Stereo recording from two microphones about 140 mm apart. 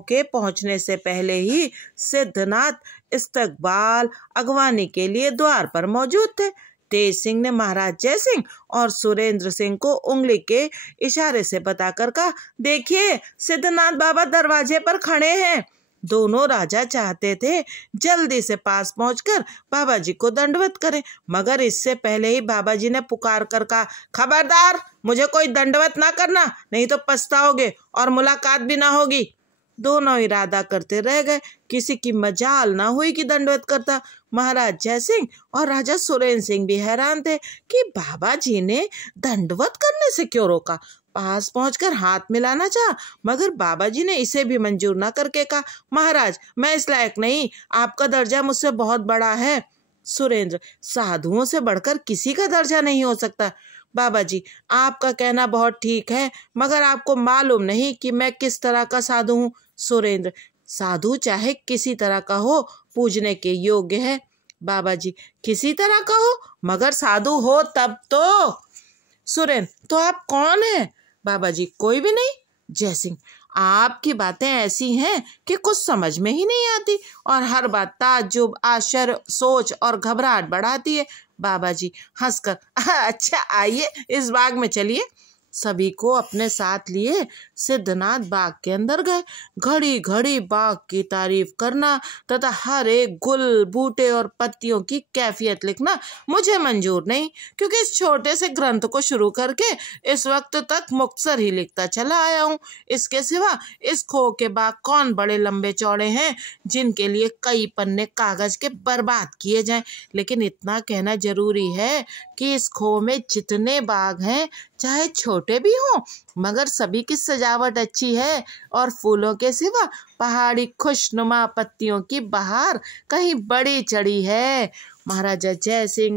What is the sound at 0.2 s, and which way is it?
Speech, 10° right (ahead or behind).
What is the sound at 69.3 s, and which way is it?
Speech, 25° right (ahead or behind).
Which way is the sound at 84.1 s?
25° right (ahead or behind).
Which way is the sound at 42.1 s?
30° right (ahead or behind).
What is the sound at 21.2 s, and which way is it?
Speech, 25° right (ahead or behind).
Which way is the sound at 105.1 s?
30° right (ahead or behind).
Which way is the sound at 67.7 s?
35° right (ahead or behind).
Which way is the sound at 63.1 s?
25° right (ahead or behind).